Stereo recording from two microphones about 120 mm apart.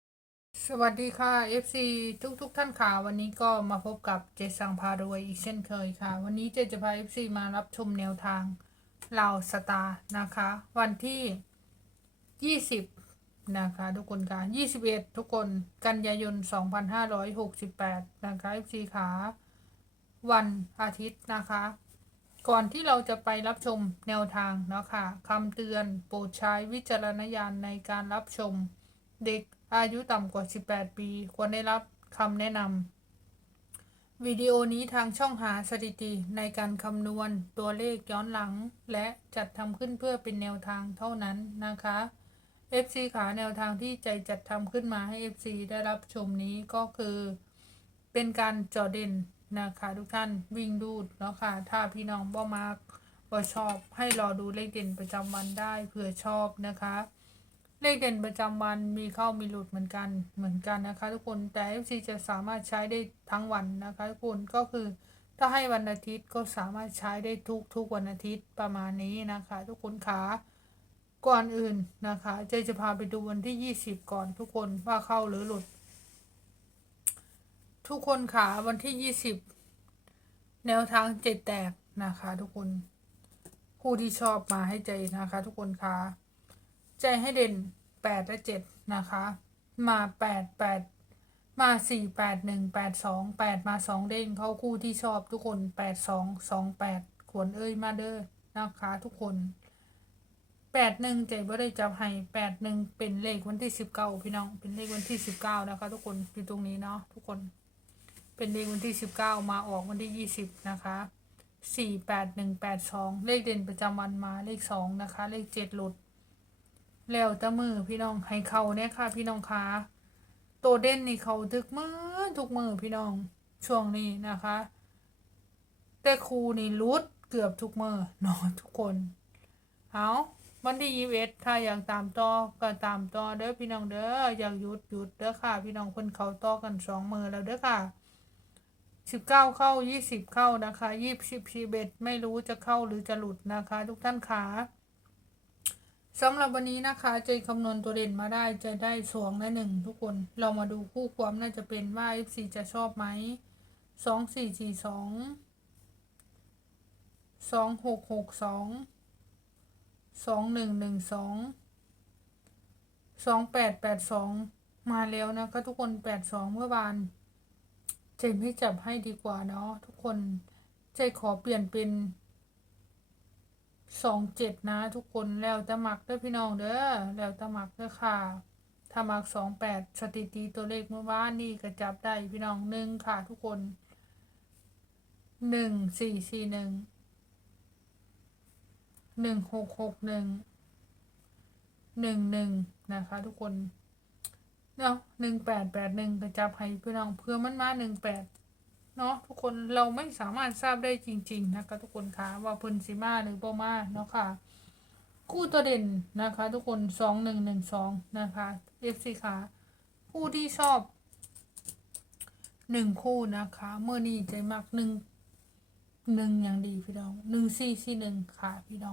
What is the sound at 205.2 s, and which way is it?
A woman's voice, 45° right (ahead or behind).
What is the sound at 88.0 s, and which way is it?
A woman's voice, 25° right (ahead or behind).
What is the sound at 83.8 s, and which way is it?
A woman's voice, 25° right (ahead or behind).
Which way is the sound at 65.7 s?
20° right (ahead or behind).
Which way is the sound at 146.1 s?
25° right (ahead or behind).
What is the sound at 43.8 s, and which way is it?
A woman's voice, 25° right (ahead or behind).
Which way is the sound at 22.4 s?
30° right (ahead or behind).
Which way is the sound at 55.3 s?
40° right (ahead or behind).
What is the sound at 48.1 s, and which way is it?
Speech, 20° right (ahead or behind).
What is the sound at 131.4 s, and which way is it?
Speech, 15° right (ahead or behind).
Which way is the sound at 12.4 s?
35° right (ahead or behind).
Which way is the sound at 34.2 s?
25° right (ahead or behind).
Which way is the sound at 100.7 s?
30° right (ahead or behind).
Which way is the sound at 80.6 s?
10° right (ahead or behind).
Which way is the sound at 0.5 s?
15° right (ahead or behind).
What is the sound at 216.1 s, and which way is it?
A woman's voice, 40° right (ahead or behind).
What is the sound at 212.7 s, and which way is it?
Speech, 20° right (ahead or behind).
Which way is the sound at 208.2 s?
25° right (ahead or behind).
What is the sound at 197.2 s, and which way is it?
A woman's voice, 25° right (ahead or behind).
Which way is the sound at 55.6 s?
25° right (ahead or behind).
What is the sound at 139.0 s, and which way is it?
Speech, 20° right (ahead or behind).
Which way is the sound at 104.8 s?
10° right (ahead or behind).